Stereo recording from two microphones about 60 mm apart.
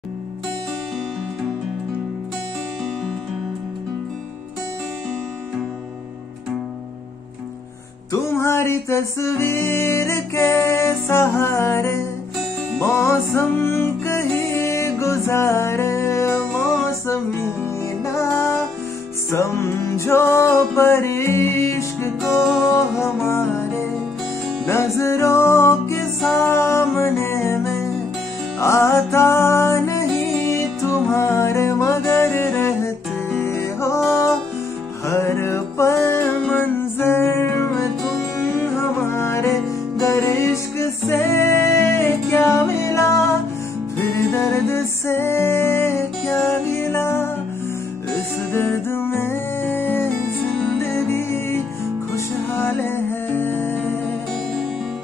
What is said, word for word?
तुम्हारी तस्वीर के सहारे मौसम कहीं गुजारे, मौसमी ना समझो पर इश्क को हमारे नजरों के सामने में आता नहीं तुम्हारे, मगर रहते हो हर पल मंजर में तुम हमारे। गर इश्क से क्या मिला फिर दर्द से क्या मिला, इस दर्द में जिंदगी खुशहाल है।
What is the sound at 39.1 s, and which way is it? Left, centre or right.
Music, left.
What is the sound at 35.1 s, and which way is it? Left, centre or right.
Music, left.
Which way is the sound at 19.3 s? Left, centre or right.
Left.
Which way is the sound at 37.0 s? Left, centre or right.
Left.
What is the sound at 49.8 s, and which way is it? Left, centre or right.
Music, left.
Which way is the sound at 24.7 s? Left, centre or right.
Left.